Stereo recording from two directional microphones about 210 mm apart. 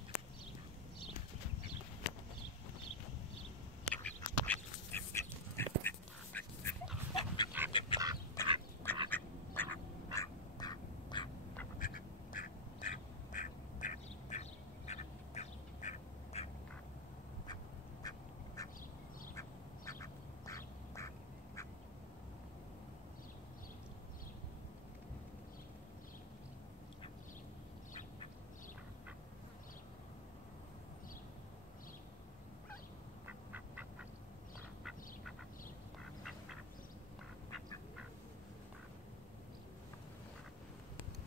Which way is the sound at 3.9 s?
5° left (ahead or behind).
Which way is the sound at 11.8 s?
40° left (ahead or behind).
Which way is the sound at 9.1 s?
10° left (ahead or behind).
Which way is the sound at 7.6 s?
10° right (ahead or behind).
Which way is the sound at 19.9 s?
15° left (ahead or behind).